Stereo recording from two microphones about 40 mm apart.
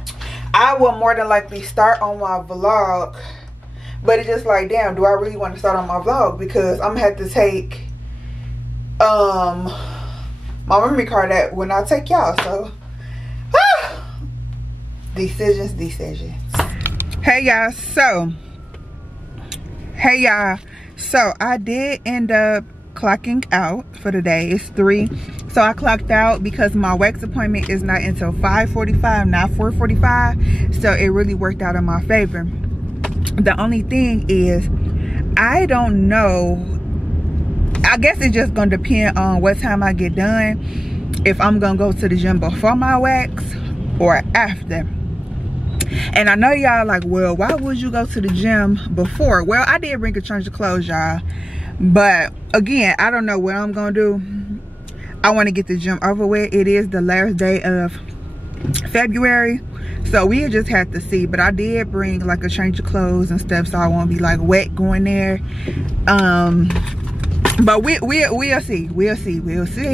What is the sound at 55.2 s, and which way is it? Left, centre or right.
A man's voice, right.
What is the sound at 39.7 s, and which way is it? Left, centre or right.
Speech, centre.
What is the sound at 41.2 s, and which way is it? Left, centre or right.
Speech, centre.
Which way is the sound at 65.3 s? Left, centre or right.
Centre.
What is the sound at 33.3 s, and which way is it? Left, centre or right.
Speech, centre.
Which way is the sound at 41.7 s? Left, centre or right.
Centre.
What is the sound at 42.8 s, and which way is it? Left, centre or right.
Speech, right.